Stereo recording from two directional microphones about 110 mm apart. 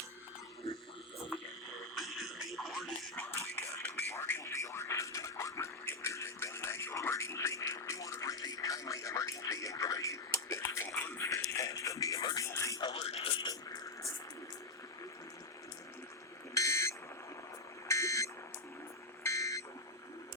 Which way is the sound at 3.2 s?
25° left (ahead or behind).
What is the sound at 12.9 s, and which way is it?
Radio, 65° left (ahead or behind).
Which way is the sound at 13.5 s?
35° left (ahead or behind).